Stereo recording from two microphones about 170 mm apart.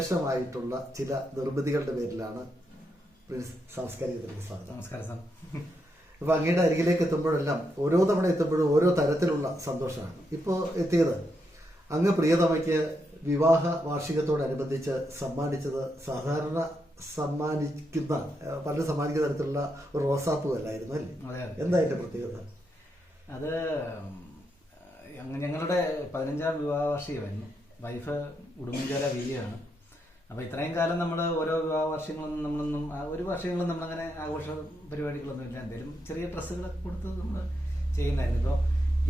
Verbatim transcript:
ായിട്ടുള്ള ചില നിർമ്മിതികളുടെ പേരിലാണ് പ്രിൻസ് സാംസ്കാരികത്തിലേക്ക് സ്വാഗതം. നമസ്കാരം സാർ. ഇപ്പൊ അങ്ങയുടെ അരികിലേക്ക് എത്തുമ്പോഴെല്ലാം ഓരോ തവണ എത്തുമ്പോഴും ഓരോ തരത്തിലുള്ള സന്തോഷമാണ്. ഇപ്പോൾ എത്തിയത് അങ്ങ് പ്രിയതമയ്ക്ക് വിവാഹ വാർഷികത്തോടനുബന്ധിച്ച് സമ്മാനിച്ചത് സാധാരണ സമ്മാനിക്കുന്ന പലരും സമ്മാനിക്കുന്ന തരത്തിലുള്ള ഒരു റോസാപ്പൂ അല്ലായിരുന്നു അല്ലേ? എന്താ അതിന്റെ പ്രത്യേകത? അത് ഞങ്ങളുടെ പതിനഞ്ചാം വിവാഹ വാർഷികമായിരുന്നു. വൈഫ് ഉടുമ്പൻചോല വീയാണ്. അപ്പോൾ ഇത്രയും കാലം നമ്മൾ ഓരോ വിവാഹ വർഷങ്ങളൊന്നും നമ്മളൊന്നും ഒരു വർഷങ്ങളും നമ്മളങ്ങനെ ആഘോഷ പരിപാടികളൊന്നും ഇല്ല. എന്തെങ്കിലും ചെറിയ ഡ്രസ്സുകളൊക്കെ കൊടുത്ത് നമ്മൾ ചെയ്യുന്നതായിരുന്നു. ഇപ്പോൾ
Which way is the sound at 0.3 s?
20° right (ahead or behind).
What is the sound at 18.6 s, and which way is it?
Speech, 15° right (ahead or behind).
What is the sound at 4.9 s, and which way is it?
A man's voice, 15° left (ahead or behind).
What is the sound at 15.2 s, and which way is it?
Speech, 15° right (ahead or behind).